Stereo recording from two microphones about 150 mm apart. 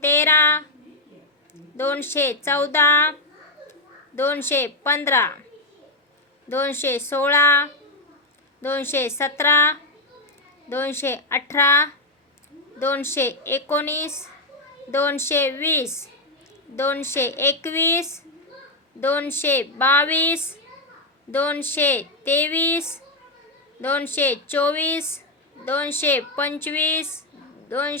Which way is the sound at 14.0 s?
15° left (ahead or behind).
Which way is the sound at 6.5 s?
15° left (ahead or behind).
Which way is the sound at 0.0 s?
15° left (ahead or behind).